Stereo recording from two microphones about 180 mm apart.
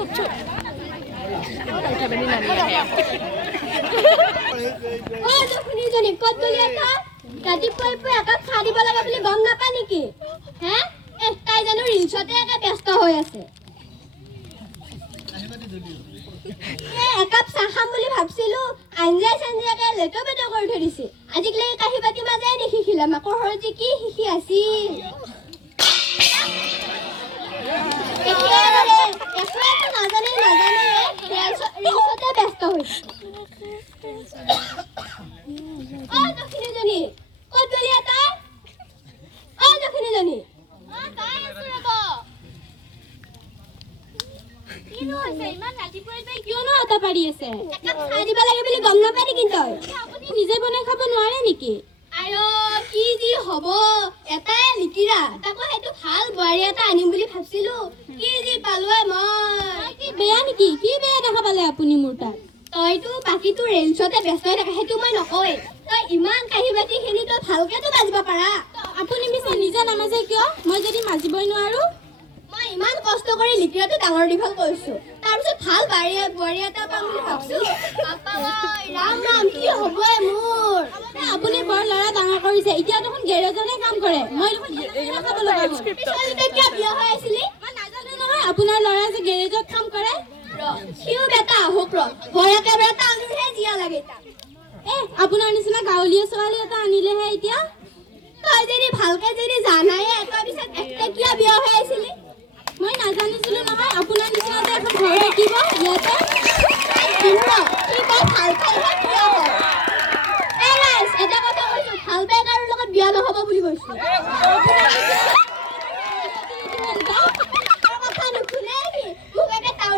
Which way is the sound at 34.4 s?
Centre (ahead or behind).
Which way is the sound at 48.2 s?
25° left (ahead or behind).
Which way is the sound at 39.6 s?
25° left (ahead or behind).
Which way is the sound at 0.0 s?
40° left (ahead or behind).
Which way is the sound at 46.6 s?
25° left (ahead or behind).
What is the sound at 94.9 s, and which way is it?
A woman's voice, 25° left (ahead or behind).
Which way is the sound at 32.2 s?
Centre (ahead or behind).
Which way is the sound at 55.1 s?
25° left (ahead or behind).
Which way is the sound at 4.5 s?
40° right (ahead or behind).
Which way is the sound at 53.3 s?
25° left (ahead or behind).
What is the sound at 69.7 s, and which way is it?
A child's voice, 20° left (ahead or behind).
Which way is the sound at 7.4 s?
5° left (ahead or behind).